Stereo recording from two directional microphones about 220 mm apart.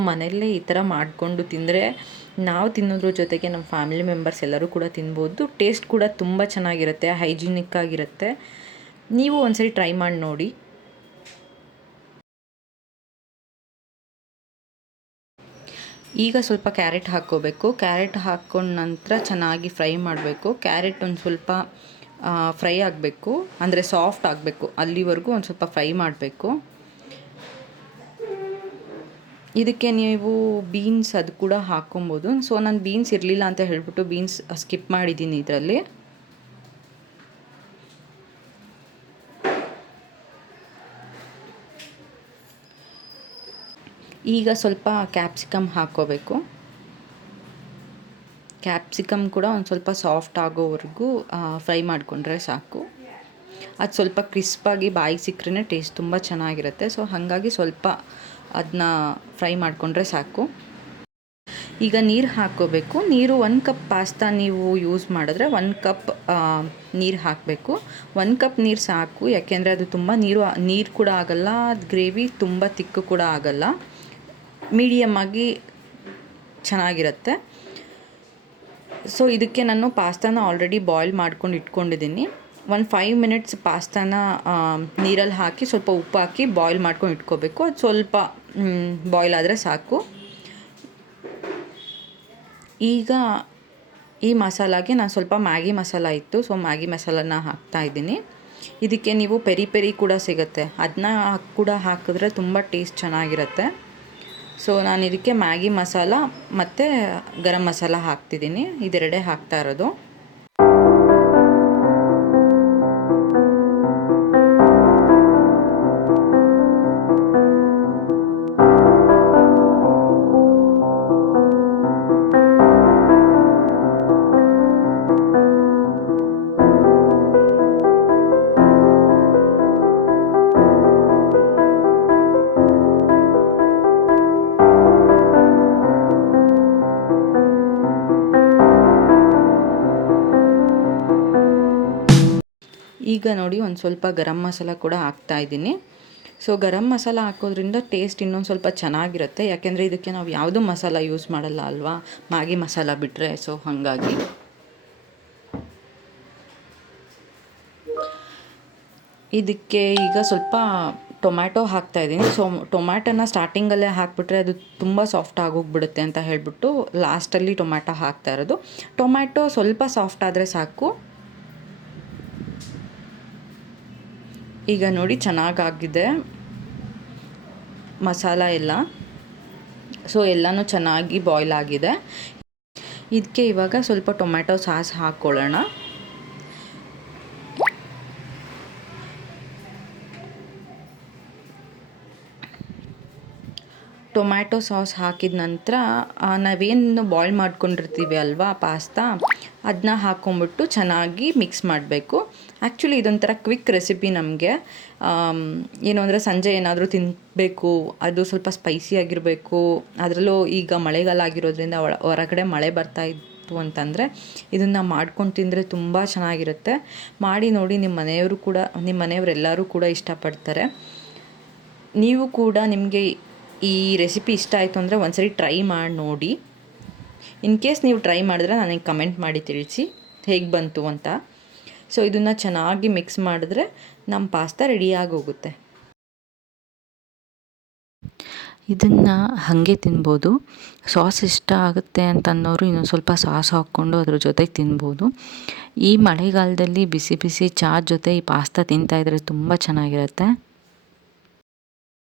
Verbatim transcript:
ಮನೆಯಲ್ಲೇ ಈ ಥರ ಮಾಡಿಕೊಂಡು ತಿಂದರೆ ನಾವು ತಿನ್ನೋದ್ರ ಜೊತೆಗೆ ನಮ್ಮ ಫ್ಯಾಮಿಲಿ ಮೆಂಬರ್ಸ್ ಎಲ್ಲರೂ ಕೂಡ ತಿನ್ಬೋದು. ಟೇಸ್ಟ್ ಕೂಡ ತುಂಬ ಚೆನ್ನಾಗಿರುತ್ತೆ, ಹೈಜಿನಿಕ್ ಆಗಿರುತ್ತೆ. ನೀವು ಒಂದ್ಸರಿ ಟ್ರೈ ಮಾಡಿ ನೋಡಿ. ಈಗ ಸ್ವಲ್ಪ ಕ್ಯಾರೆಟ್ ಹಾಕ್ಕೋಬೇಕು. ಕ್ಯಾರೆಟ್ ಹಾಕ್ಕೊಂಡ ನಂತರ ಚೆನ್ನಾಗಿ ಫ್ರೈ ಮಾಡಬೇಕು. ಕ್ಯಾರೆಟ್ ಒಂದು ಸ್ವಲ್ಪ ಫ್ರೈ ಆಗಬೇಕು, ಅಂದರೆ ಸಾಫ್ಟ್ ಆಗಬೇಕು, ಅಲ್ಲಿವರೆಗೂ ಒಂದು ಸ್ವಲ್ಪ ಫ್ರೈ ಮಾಡಬೇಕು. ಇದಕ್ಕೆ ನೀವು ಬೀನ್ಸ್ ಅದು ಕೂಡ ಹಾಕ್ಕೊಬೋದು. ಸೊ ನಾನು ಬೀನ್ಸ್ ಇರಲಿಲ್ಲ ಅಂತ ಹೇಳ್ಬಿಟ್ಟು ಬೀನ್ಸ್ ಸ್ಕಿಪ್ ಮಾಡಿದ್ದೀನಿ ಇದರಲ್ಲಿ. ಈಗ ಸ್ವಲ್ಪ ಕ್ಯಾಪ್ಸಿಕಮ್ ಹಾಕ್ಕೋಬೇಕು. ಕ್ಯಾಪ್ಸಿಕಮ್ ಕೂಡ ಒಂದು ಸ್ವಲ್ಪ ಸಾಫ್ಟ್ ಆಗೋವರೆಗೂ ಫ್ರೈ ಮಾಡಿಕೊಂಡ್ರೆ ಸಾಕು. ಅದು ಸ್ವಲ್ಪ ಕ್ರಿಸ್ಪಾಗಿ ಬಾಯಿಗೆ ಸಿಕ್ಕರೆ ಟೇಸ್ಟ್ ತುಂಬ ಚೆನ್ನಾಗಿರುತ್ತೆ. ಸೊ ಹಾಗಾಗಿ ಸ್ವಲ್ಪ ಅದನ್ನ ಫ್ರೈ ಮಾಡಿಕೊಂಡ್ರೆ ಸಾಕು. ಈಗ ನೀರು ಹಾಕ್ಕೋಬೇಕು. ನೀರು ಒಂದು ಕಪ್ ಪಾಸ್ತಾ ನೀವು ಯೂಸ್ ಮಾಡಿದ್ರೆ ಒಂದು ಕಪ್ ನೀರು ಹಾಕಬೇಕು. ಒಂದು ಕಪ್ ನೀರು ಸಾಕು, ಯಾಕೆಂದರೆ ಅದು ತುಂಬ ನೀರು ನೀರು ಕೂಡ ಆಗೋಲ್ಲ, ಗ್ರೇವಿ ತುಂಬ ತಿಕ್ಕು ಕೂಡ ಆಗೋಲ್ಲ, ಮೀಡಿಯಮ್ ಆಗಿ ಚೆನ್ನಾಗಿರುತ್ತೆ. ಸೊ ಇದಕ್ಕೆ ನಾನು ಪಾಸ್ತಾನ ಆಲ್ರೆಡಿ ಬಾಯ್ಲ್ ಮಾಡ್ಕೊಂಡು ಇಟ್ಕೊಂಡಿದ್ದೀನಿ. ಒಂದು ಫೈವ್ ಮಿನಿಟ್ಸ್ ಪಾಸ್ತಾನ ನೀರಲ್ಲಿ ಹಾಕಿ ಸ್ವಲ್ಪ ಉಪ್ಪು ಹಾಕಿ ಬಾಯ್ಲ್ ಮಾಡ್ಕೊಂಡು ಇಟ್ಕೋಬೇಕು. ಅದು ಸ್ವಲ್ಪ ಬಾಯ್ಲ್ ಆದರೆ ಸಾಕು. ಈಗ ಈ ಮಸಾಲಾಗೆ ನಾನು ಸ್ವಲ್ಪ ಮ್ಯಾಗಿ ಮಸಾಲ ಇತ್ತು, ಸೊ ಮ್ಯಾಗಿ ಮಸಾಲನ ಹಾಕ್ತಾಯಿದ್ದೀನಿ. ಇದಕ್ಕೆ ನೀವು ಪೆರಿ ಪೆರಿ ಕೂಡ ಸಿಗುತ್ತೆ, ಅದನ್ನ ಕೂಡ ಹಾಕಿದ್ರೆ ತುಂಬ ಟೇಸ್ಟ್ ಚೆನ್ನಾಗಿರುತ್ತೆ. ಸೊ ನಾನು ಇದಕ್ಕೆ ಮ್ಯಾಗಿ ಮಸಾಲ ಮತ್ತು ಗರಂ ಮಸಾಲ ಹಾಕ್ತಿದ್ದೀನಿ, ಇದೆರಡೇ ಹಾಕ್ತಾ ಇರೋದು. ಈಗ ನೋಡಿ ಒಂದು ಸ್ವಲ್ಪ ಗರಂ ಮಸಾಲ ಕೂಡ ಹಾಕ್ತಾಯಿದ್ದೀನಿ. ಸೊ ಗರಂ ಮಸಾಲ ಹಾಕೋದ್ರಿಂದ ಟೇಸ್ಟ್ ಇನ್ನೊಂದು ಸ್ವಲ್ಪ ಚೆನ್ನಾಗಿರುತ್ತೆ, ಯಾಕೆಂದರೆ ಇದಕ್ಕೆ ನಾವು ಯಾವುದೂ ಮಸಾಲ ಯೂಸ್ ಮಾಡಲ್ಲ ಅಲ್ವಾ, ಮ್ಯಾಗಿ ಮಸಾಲ ಬಿಟ್ಟರೆ. ಸೊ ಹಾಗಾಗಿ ಇದಕ್ಕೆ ಈಗ ಸ್ವಲ್ಪ ಟೊಮ್ಯಾಟೊ ಹಾಕ್ತಾಯಿದ್ದೀನಿ. ಸೊ ಟೊಮ್ಯಾಟೊನ ಸ್ಟಾರ್ಟಿಂಗಲ್ಲೇ ಹಾಕಿಬಿಟ್ರೆ ಅದು ತುಂಬ ಸಾಫ್ಟ್ ಆಗೋಗ್ಬಿಡುತ್ತೆ ಅಂತ ಹೇಳಿಬಿಟ್ಟು ಲಾಸ್ಟಲ್ಲಿ ಟೊಮ್ಯಾಟೊ ಹಾಕ್ತಾ ಇರೋದು. ಟೊಮ್ಯಾಟೊ ಸ್ವಲ್ಪ ಸಾಫ್ಟ್ ಆದರೆ ಸಾಕು. ಈಗ ನೋಡಿ ಚೆನ್ನಾಗಾಗಿದೆ ಮಸಾಲ ಎಲ್ಲ. ಸೊ ಎಲ್ಲನೂ ಚೆನ್ನಾಗಿ ಬಾಯ್ಲ್ ಆಗಿದೆ. ಇದಕ್ಕೆ ಇವಾಗ ಸ್ವಲ್ಪ ಟೊಮ್ಯಾಟೊ ಸಾಸ್ ಹಾಕ್ಕೊಳ್ಳೋಣ. ಟೊಮ್ಯಾಟೊ ಸಾಸ್ ಹಾಕಿದ ನಂತರ ನಾವೇನು ಬಾಯ್ಲ್ ಮಾಡ್ಕೊಂಡಿರ್ತೀವಿ ಅಲ್ವಾ ಪಾಸ್ತಾ, ಅದನ್ನ ಹಾಕ್ಕೊಂಬಿಟ್ಟು ಚೆನ್ನಾಗಿ ಮಿಕ್ಸ್ ಮಾಡಬೇಕು. ಆ್ಯಕ್ಚುಲಿ ಇದೊಂಥರ ಕ್ವಿಕ್ ರೆಸಿಪಿ ನಮಗೆ. ಏನು ಅಂದರೆ ಸಂಜೆ ಏನಾದರೂ ತಿನ್ನಬೇಕು, ಅದು ಸ್ವಲ್ಪ ಸ್ಪೈಸಿಯಾಗಿರಬೇಕು, ಅದರಲ್ಲೂ ಈಗ ಮಳೆಗಾಲ ಆಗಿರೋದ್ರಿಂದ ಹೊರಗಡೆ ಮಳೆ ಬರ್ತಾ ಇತ್ತು ಅಂತಂದರೆ ಇದನ್ನು ಮಾಡ್ಕೊಂಡು ತಿಂದರೆ ತುಂಬ ಚೆನ್ನಾಗಿರುತ್ತೆ. ಮಾಡಿ ನೋಡಿ, ನಿಮ್ಮ ಮನೆಯವರು ಕೂಡ ನಿಮ್ಮ ಮನೆಯವರೆಲ್ಲರೂ ಕೂಡ ಇಷ್ಟಪಡ್ತಾರೆ. ನೀವು ಕೂಡ ನಿಮಗೆ ಈ ರೆಸಿಪಿ ಇಷ್ಟ ಆಯಿತು ಅಂದರೆ ಒಂದ್ಸರಿ ಟ್ರೈ ಮಾಡಿ ನೋಡಿ. ಇನ್ ಕೇಸ್ ನೀವು ಟ್ರೈ ಮಾಡಿದ್ರೆ ನನಗೆ ಕಮೆಂಟ್ ಮಾಡಿ ತಿಳಿಸಿ ಹೇಗೆ ಬಂತು ಅಂತ. ಸೊ ಇದನ್ನು ಚೆನ್ನಾಗಿ ಮಿಕ್ಸ್ ಮಾಡಿದ್ರೆ ನಮ್ಮ ಪಾಸ್ತಾ ರೆಡಿಯಾಗಿ ಹೋಗುತ್ತೆ. ಇದನ್ನು ಹಾಗೆ ತಿನ್ಬೋದು. ಸಾಸ್ ಇಷ್ಟ ಆಗುತ್ತೆ ಅಂತನ್ನೋರು ಇನ್ನೊಂದು ಸ್ವಲ್ಪ ಸಾಸ್ ಹಾಕ್ಕೊಂಡು ಅದ್ರ ಜೊತೆಗೆ ತಿನ್ಬೋದು. ಈ ಮಳೆಗಾಲದಲ್ಲಿ ಬಿಸಿ ಬಿಸಿ ಚಹಾ ಜೊತೆ ಈ ಪಾಸ್ತಾ ತಿಂತಾಯಿದ್ರೆ ತುಂಬ ಚೆನ್ನಾಗಿರುತ್ತೆ.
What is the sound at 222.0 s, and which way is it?
Speech, 30° right (ahead or behind).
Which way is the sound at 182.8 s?
35° right (ahead or behind).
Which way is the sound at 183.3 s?
35° right (ahead or behind).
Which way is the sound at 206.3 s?
30° right (ahead or behind).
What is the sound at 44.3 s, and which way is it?
Speech, 35° right (ahead or behind).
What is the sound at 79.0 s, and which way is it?
A woman's voice, 30° right (ahead or behind).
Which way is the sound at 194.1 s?
35° right (ahead or behind).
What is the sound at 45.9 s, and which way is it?
A woman's voice, 35° right (ahead or behind).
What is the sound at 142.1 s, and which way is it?
Music, centre (ahead or behind).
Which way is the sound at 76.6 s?
35° right (ahead or behind).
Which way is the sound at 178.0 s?
35° right (ahead or behind).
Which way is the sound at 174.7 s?
35° right (ahead or behind).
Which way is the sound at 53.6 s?
30° right (ahead or behind).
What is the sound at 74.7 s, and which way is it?
A woman's voice, 35° right (ahead or behind).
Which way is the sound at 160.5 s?
25° right (ahead or behind).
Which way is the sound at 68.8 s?
35° right (ahead or behind).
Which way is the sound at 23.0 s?
35° right (ahead or behind).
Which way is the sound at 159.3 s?
30° right (ahead or behind).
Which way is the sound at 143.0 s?
30° right (ahead or behind).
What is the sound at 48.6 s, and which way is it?
A woman's voice, 35° right (ahead or behind).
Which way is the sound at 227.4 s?
30° right (ahead or behind).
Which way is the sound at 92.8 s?
30° right (ahead or behind).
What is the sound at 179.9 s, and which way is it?
A woman's voice, 30° right (ahead or behind).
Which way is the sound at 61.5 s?
35° right (ahead or behind).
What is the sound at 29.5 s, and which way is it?
Speech, 30° right (ahead or behind).